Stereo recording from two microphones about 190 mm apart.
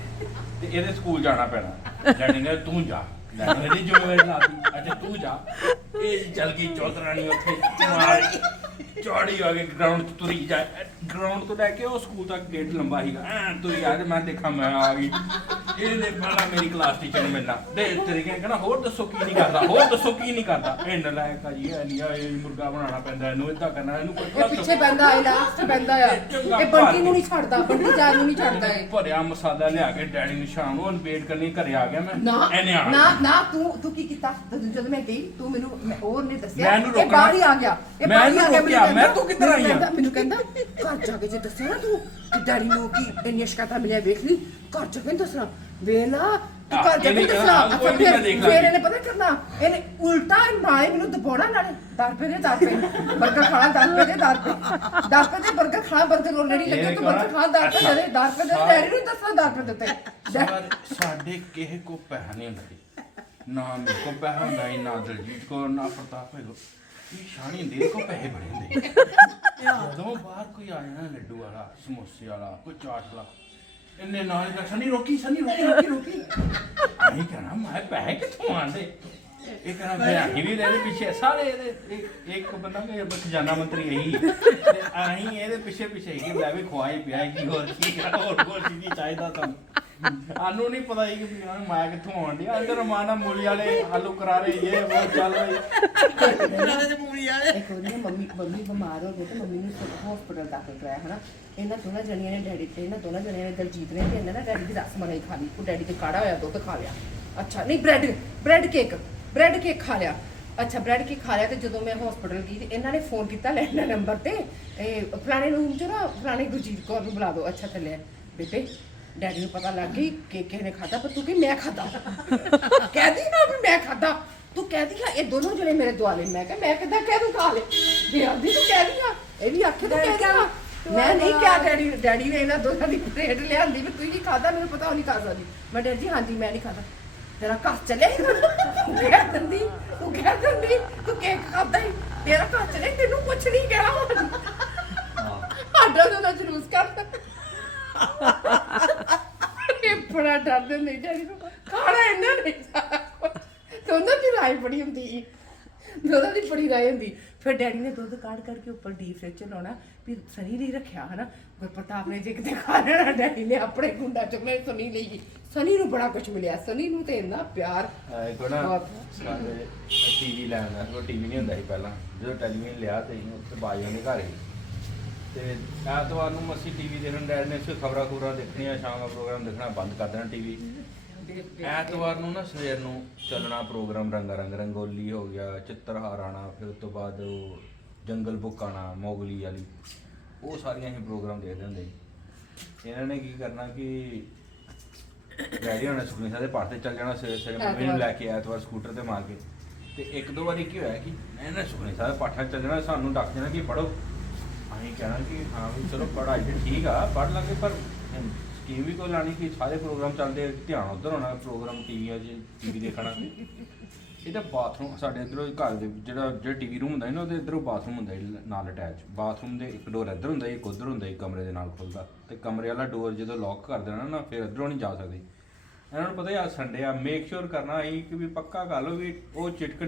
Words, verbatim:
ਤੇ ਇਹਦੇ ਸਕੂਲ ਜਾਣਾ ਪੈਣਾ। ਡੈਡੀ ਨੇ ਤੂੰ ਜਾ, ਡੈਡੀ ਨੇ ਜ਼ਿੰਮੇਵਾਰੀ ਲਾ ਦਿੱਤੀ, ਅੱਛਾ ਤੂੰ ਜਾ। ਇਹ ਚੱਲ ਗਈ ਚੌਧਰਾਣੀ ਉੱਥੇ ਚੌੜੀ ਹੋ ਕੇ ਗਰਾਊਂਡ 'ਚ ਤੁਰੀ ਜਾ। ਗਰਾਊਂਡ ਤੋਂ ਲੈ ਕੇ ਉਹ ਸਕੂਲ ਤੱਕ ਗੇਟ ਲੰਬਾ ਸੀਗਾ, ਐਂ ਤੁਰੀ ਆ ਤੇ ਮੈਂ ਦੇਖਾਂ ਮੈਂ ਆ ਗਈ। ਇਹਦੇ ਪਹਿਲਾਂ ਮੇਰੀ ਕਲਾਸ ਟੀਚਰ ਨੂੰ ਮਿਲਣਾ ਦੇ ਤਰੀਕੇ ਕਹਿੰਦਾ ਹੋਰ ਦੱਸੋ ਕੀ ਨਹੀਂ ਕਰਦਾ, ਹੋਰ ਦੱਸੋ ਕੀ ਨਹੀਂ ਕਰਦਾ। ਇਹ ਨਲਾਇਕ ਆ ਜੀ, ਇਹ ਨਹੀਂ ਆ, ਇਹ ਮੁਰਗਾ ਬਣਾਉਣਾ ਪੈਂਦਾ, ਇਹਨੂੰ ਏਦਾਂ ਕਰਨਾ, ਇਹਨੂੰ ਪਿੱਛੇ ਪੈਂਦਾ ਹੈ, ਲਾਸਟ ਪੈਂਦਾ ਆ। ਇਹ ਬੰਟੀ ਨੂੰ ਨਹੀਂ ਛੱਡਦਾ, ਬੰਟੀ ਜਾਨ ਨੂੰ ਨਹੀਂ ਛੱਡਦਾ। ਇਹ ਭਰਿਆ ਮਸਾਲਾ ਲਿਆ ਕੇ ਡੈਡੀ ਨੂੰ ਸ਼ਾਮ ਨੂੰ ਵੇਟ ਕਰਨੀ ਘਰੇ ਆ ਗਿਆ ਮੈਂ। ਇਹਨੇ ਆ ਨਾ ਨਾ ਤੂੰ ਤੂੰ ਕੀ ਕੀਤਾ ਜਦੋਂ ਮੈਂ ਗਈ? ਤੂੰ ਮੈਨੂੰ ਹੋਰ ਨਹੀਂ ਦੱਸਿਆ, ਇਹ ਬਾਹਰ ਹੀ ਆ ਗਿਆ, ਇਹ ਬਾਹਰ ਹੀ ਆ ਗਿਆ। ਮੈਂ ਤੂੰ ਕਿੱਧਰ ਆਈ ਆ? ਮੈਨੂੰ ਕਹਿੰਦਾ ਘਰ ਜਾ ਕੇ ਜੇ ਦੱਸਿਆ ਨਾ ਤੂੰ ਕਿ ਡੈਡੀ ਨੂੰ ਕੀ ਇੰਨੀਆਂ ਸ਼ਿਕਾਇਤਾਂ ਮਿਲਿਆ, ਵੇਖ ਲਈ ਘਰ ਜਾ ਕੇ ਦੱਸਣਾ। ਵੇਲਾ ਤੂੰ ਘਰ ਜਾ ਕੇ ਦੱਸਣਾ। ਫਿਰ ਇਹਨੇ ਪਤਾ ਕਰਨਾ, ਇਹਨੇ ਉਲਟਾ ਨਾਲੇ ਮੈਨੂੰ ਦਬਾਉਣਾ, ਨਾਲੇ ਦਸ ਰੁਪਏ ਦੇ ਦਸ ਰੁਪਏ ਬਰਗਰ ਖਾਣਾ, ਦਸ ਰੁਪਏ ਦੇ ਦਸ ਰੁਪਏ ਦਸ ਰੁਪਏ ਦੇ ਬਰਗਰ ਖਾਣਾ, ਬਰਗਰ ਆਲਰੇਡੀ ਲੱਗੇ ਤੂੰ ਬਰਗਰ ਖਾਣਾ ਦਸ ਰੁਪਏ ਦੇ ਦਸ ਰੁਪਏ ਦੇ ਡੈਡੀ ਨੂੰ ਦੱਸਣਾ ਦਸ ਰੁਪਏ ਦਿੱਤੇ। ਸਾਡੇ ਕਿਸੇ ਕੋ ਪੈਸਾ ਨਹੀਂ ਹੁੰਦਾ, ਨਾ ਮੇਰੇ ਕੋ ਪੈਸਾ ਹੁੰਦਾ, ਨਾ ਦਲਜੀਤ ਕੋ, ਨਾ ਪ੍ਰਤਾਪ ਕੋ। ਇਹ ਸ਼ਾਨੀ ਹੁੰਦੀ, ਕੋ ਪੈਸੇ ਬੜੇ ਹੁੰਦੇ। ਜਦੋਂ ਬਾਹਰ ਕੋਈ ਆ ਜਾਣਾ ਲੱਡੂ ਵਾਲਾ, ਸਮੋਸੇ ਵਾਲਾ, ਕੋਈ ਚਾਟ ਵਾਲਾ, ਇੰਨੇ ਨਾਲ ਹੀ ਸਨੀ ਰੋਕੀ ਸਨੀ ਰੋਕੀ ਰੋਕੀ ਰੋਕੀ ਅਸੀਂ ਕਹਿਣਾ ਮੈਂ ਪੈਸੇ ਕਿੱਥੋਂ ਆਉਂਦੇ? ਇਹ ਕਹਿਣਾ ਫਿਰ ਅਸੀਂ ਵੀ ਇਹਦੇ ਪਿੱਛੇ ਸਾਰੇ ਇਹਦੇ ਇੱਕ ਬੰਦਾ ਕਿ ਖਜ਼ਾਨਾ ਮੰਤਰੀ ਇਹੀ ਤੇ ਅਸੀਂ ਇਹਦੇ ਪਿੱਛੇ ਪਿੱਛੇ ਕਿ ਲੈ ਵੀ ਖਵਾਈ ਪਿਆ ਕੀ ਹੋਰ ਕੀ ਹੋਰ ਹੋਰ ਕੀ ਚਾਹੀਦਾ ਤੁਹਾਨੂੰ। ਸਾਨੂੰ ਨਹੀਂ ਪਤਾ ਸੀ ਕਿ ਮੈਂ ਕਿੱਥੋਂ ਆਉਣ ਡਿਆ। ਅੰਦਰ ਰਮਾਨਾ ਮੂਲੀ ਵਾਲੇ ਆਲੂ ਕਰਾਰੇ ਇਹ ਬਹੁਤ ਚੱਲ ਰਹੀ ਮੂਲੀ ਵਾਲੇ। ਇੱਕ ਵਾਰੀ ਮੰਮੀ ਮੰਮੀ ਬਿਮਾਰ ਹੋ ਗਏ ਤੇ ਮੰਮੀ ਨੂੰ ਹਸਪੀਟਲ ਦਾਖਲ ਕਰਾਇਆ ਹੈ ਨਾ। ਇਹਨਾਂ ਦੋਨਾਂ ਜਣੀਆਂ ਨੇ ਡੈਡੀ ਤੇ ਇਹਨਾਂ ਦੋਨਾਂ ਜਣੀਆਂ ਨੇ ਦਲਜੀਤ ਨੇ ਤੇ ਇਹਨਾਂ ਨੇ ਡੈਡੀ ਦੀ ਰਸ ਮਲਾਈ ਖਾ ਲਈ। ਉਹ ਡੈਡੀ ਤੇ ਕਾੜਾ ਹੋਇਆ ਦੁੱਧ ਖਾ ਲਿਆ। ਅੱਛਾ ਨਹੀਂ bread bread cake bread cake ਖਾ ਲਿਆ। ਅੱਛਾ ਬ੍ਰੈਡ ਕੇਕ ਖਾ ਲਿਆ ਤੇ ਜਦੋਂ ਮੈਂ ਹਸਪੀਟਲ ਗਈ ਤੇ ਇਹਨਾਂ ਨੇ ਫੋਨ ਕੀਤਾ ਲੈਣਾ ਨੰਬਰ ਤੇ ਇਹ ਫਲਾਣੇ ਰੂਮ 'ਚ ਨਾ ਫਲਾਣੇ ਗੁਰਜੀਤ ਕੌਰ ਨੂੰ ਬੁਲਾ ਦਿਓ। ਅੱਛਾ ਚੱਲਿਆ ਬੇਟੇ ਡੈਡੀ ਨੂੰ ਪਤਾ ਲੱਗ ਗਈ ਕਿ ਕਿਸੇ ਨੇ ਖਾਧਾ, ਪਰ ਤੂੰ ਕਿ ਮੈਂ ਖਾਧਾ ਕਹਿਦੀ ਨਾ ਵੀ ਮੈਂ ਖਾਧਾ। ਤੂੰ ਕਹਿਦੀ ਆ ਇਹ ਦੋਨੋਂ ਜਣੇ ਮੇਰੇ ਦੁਆਲੇ। ਮੈਂ ਕਿਹਾ ਮੈਂ ਕਿੱਦਾਂ ਕਹਿ ਦੂੰ ਖਾ ਲੈ ਵੀ ਆਂਦੀ ਤੂੰ ਕਹਿਦੀ ਆ ਇਹ ਵੀ ਆਖੇ ਤੂੰ ਕਹਿਦੀ ਆ। ਮੈਂ ਨਹੀਂ ਕਿਹਾ। ਡੈਡੀ ਡੈਡੀ ਨੇ ਇਹਨਾਂ ਦੋਨਾਂ ਦੀ ਪਲੇਟ ਲਿਆਂਦੀ ਵੀ ਤੂੰ ਨਹੀਂ ਖਾਧਾ, ਮੈਨੂੰ ਪਤਾ ਉਹ ਨਹੀਂ ਖਾ ਸਕਦੀ। ਮੈਂ ਡੈਡੀ ਜੀ ਹਾਂਜੀ ਮੈਂ ਨਹੀਂ ਖਾਧਾ। ਤੇਰਾ ਘਰ ਚੱਲਿਆ ਹੀ ਕਹਿ ਦਿੰਦੀ ਤੂੰ ਕਹਿ ਦਿੰਦੀ ਤੂੰ ਕੇਕ ਖਾਧਾ ਹੀ ਤੇਰਾ ਘਰ ਚੱਲਿਆ ਤੈਨੂੰ ਕੁਛ ਨਹੀਂ ਕਿਹਾ। ਸਾਡਾ ਤਾਂ ਜਲੂਸ ਕਰਦਾ ਇਹ ਬੜਾ ਡਰਦੇ ਨਹੀਂ ਡੈਡੀ ਨੂੰ ਖਾਣਾ ਇਹਨਾਂ ਨੇ ਤੇ ਉਹਨਾਂ ਦੀ ਰਾਏ ਬੜੀ ਹੁੰਦੀ ਉਹਨਾਂ ਦੀ ਬੜੀ ਰਾਏ ਹੁੰਦੀ। ਫਿਰ ਡੈਡੀ ਨੇ ਦੁੱਧ ਕੱਢ ਕੱਢ ਕੇ ਉੱਪਰ ਡੀਪ ਫ੍ਰਿਜ 'ਚ ਲਾਉਣਾ ਵੀ ਸਨੀ ਲਈ ਰੱਖਿਆ ਹੈ ਨਾ। ਗੁਰਪ੍ਰਤਾਪ ਨੇ ਜੇ ਕਿਤੇ ਖਾ ਲੈਣਾ ਡੈਡੀ ਨੇ ਆਪਣੇ ਗੁੰਡਾ ਚੁੱਕਣੇ ਸਨੀ ਲਈ। ਸਨੀ ਨੂੰ ਬੜਾ ਕੁਛ ਮਿਲਿਆ। ਸਨੀ ਨੂੰ ਤੇ ਇੰਨਾ ਪਿਆਰ ਟੀਵੀ ਲੈਣ ਦਾ ਉਹ ਟੀਵੀ ਨਹੀਂ ਹੁੰਦਾ ਸੀ ਪਹਿਲਾਂ। ਜਦੋਂ ਟੈਲੀਵਿਜ਼ਨ ਲਿਆ ਤੇ ਉੱਥੇ ਬਾਜੀਆਂ ਦੇ ਘਰ ਹੀ ਤੇ ਐਤਵਾਰ ਨੂੰ ਅਸੀਂ ਟੀਵੀ ਦੇਖਣ ਡੈਡ ਨੇ ਸਿਰ ਖਬਰਾਂ ਖਬਰਾਂ ਦੇਖਣੀਆਂ, ਸ਼ਾਮ ਦਾ ਪ੍ਰੋਗਰਾਮ ਦੇਖਣਾ ਬੰਦ ਕਰ ਦੇਣਾ ਟੀਵੀ। ਐਤਵਾਰ ਨੂੰ ਨਾ ਸਵੇਰ ਨੂੰ ਚੱਲਣਾ ਪ੍ਰੋਗਰਾਮ ਰੰਗਾ ਰੰਗ ਰੰਗੋਲੀ ਹੋ ਗਿਆ, ਚਿੱਤਰਹਾਰ ਆਉਣਾ, ਫਿਰ ਉਸ ਤੋਂ ਬਾਅਦ ਉਹ ਜੰਗਲ ਬੁੱਕ ਆਉਣਾ ਮੋਗਲੀ ਵਾਲੀ, ਉਹ ਸਾਰੀਆਂ ਅਸੀਂ ਪ੍ਰੋਗਰਾਮ ਦੇਖਦੇ ਹੁੰਦੇ ਸੀ। ਇਹਨਾਂ ਨੇ ਕੀ ਕਰਨਾ ਕਿ ਡੈਡੀ ਹੋਣਾ ਸੁਖਮਨੀ ਸਾਹਿਬ ਦੇ ਪਾਠ ਤੇ ਚੱਲ ਜਾਣਾ ਸਵੇਰੇ ਸਵੇਰੇ ਮੰਮੀ ਨੂੰ ਲੈ ਕੇ ਐਤਵਾਰ ਸਕੂਟਰ ਤੇ ਮਾਰ ਕੇ। ਤੇ ਇੱਕ ਦੋ ਵਾਰੀ ਕੀ ਹੋਇਆ ਕਿ ਇਹਨਾਂ ਸੁਖਮਨੀ ਸਾਹਿਬ ਦੇ ਪਾਠਾਂ ਚੱਲ ਜਾਣਾ, ਸਾਨੂੰ ਡੱਕ ਜਾਣਾ ਕਿ ਪੜ੍ਹੋ। ਅਸੀਂ ਕਹਿਣਾ ਕਿ ਹਾਂ ਵੀ ਚਲੋ ਪੜ੍ਹਾਈ ਤੇ ਠੀਕ ਆ ਪੜ੍ਹ ਲਾਂਗੇ, ਪਰ ਸਕੀਮ ਵੀ ਕੋਈ ਲਾਣੀ ਕਿ ਸਾਰੇ ਪ੍ਰੋਗਰਾਮ ਚੱਲਦੇ ਧਿਆਨ ਉੱਧਰ ਹੋਣਾ, ਪ੍ਰੋਗਰਾਮ ਟੀਵੀਆਂ 'ਚ ਟੀ ਵੀ ਦੇਖਣਾ। ਇਹ ਤਾਂ ਬਾਥਰੂਮ ਸਾਡੇ ਇੱਧਰੋਂ ਘਰ ਦੇ ਜਿਹੜਾ ਜਿਹੜਾ ਟੀ ਵੀ ਰੂਮ ਹੁੰਦਾ ਸੀ ਨਾ ਉਹਦੇ ਇੱਧਰੋਂ ਬਾਥਰੂਮ ਹੁੰਦਾ ਸੀ ਨਾਲ ਅਟੈਚ। ਬਾਥਰੂਮ ਦੇ ਇੱਕ ਡੋਰ ਇੱਧਰ ਹੁੰਦਾ ਸੀ, ਇੱਕ ਉੱਧਰ ਹੁੰਦਾ ਸੀ ਕਮਰੇ ਦੇ ਨਾਲ ਖੁੱਲ੍ਹਦਾ। ਅਤੇ ਕਮਰੇ ਵਾਲਾ ਡੋਰ ਜਦੋਂ ਲੌਕ ਕਰ ਦੇਣਾ ਨਾ ਫਿਰ ਇੱਧਰੋਂ ਨਹੀਂ ਜਾ ਸਕਦੇ। ਇਹਨਾਂ ਨੂੰ ਪਤਾ ਯਾਰ ਸੰਡੇ ਆ, ਮੇਕ ਸ਼ੋਰ ਕਰਨਾ ਅਸੀਂ ਕਿ ਵੀ ਪੱਕਾ ਕਰ ਲਓ ਵੀ ਉਹ ਚਿਟਕਣੀ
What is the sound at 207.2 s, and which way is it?
Speech, 10° right (ahead or behind).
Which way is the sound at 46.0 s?
20° left (ahead or behind).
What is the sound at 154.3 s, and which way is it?
A woman's voice, 20° right (ahead or behind).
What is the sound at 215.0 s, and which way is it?
Speech, centre (ahead or behind).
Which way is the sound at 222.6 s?
Centre (ahead or behind).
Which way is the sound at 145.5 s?
25° right (ahead or behind).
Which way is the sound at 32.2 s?
25° left (ahead or behind).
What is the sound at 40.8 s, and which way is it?
A woman's voice, 20° left (ahead or behind).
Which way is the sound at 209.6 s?
5° right (ahead or behind).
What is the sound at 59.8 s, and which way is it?
Speech, 75° left (ahead or behind).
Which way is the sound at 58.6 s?
20° left (ahead or behind).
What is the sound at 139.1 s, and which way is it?
Chuckle, 10° left (ahead or behind).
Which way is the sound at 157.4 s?
Centre (ahead or behind).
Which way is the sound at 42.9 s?
15° left (ahead or behind).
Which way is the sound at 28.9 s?
Centre (ahead or behind).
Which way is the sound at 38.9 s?
10° right (ahead or behind).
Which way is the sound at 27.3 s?
20° left (ahead or behind).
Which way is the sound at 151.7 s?
5° left (ahead or behind).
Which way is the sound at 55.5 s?
20° left (ahead or behind).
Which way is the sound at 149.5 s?
Centre (ahead or behind).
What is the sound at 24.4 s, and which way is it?
A woman's voice, 20° left (ahead or behind).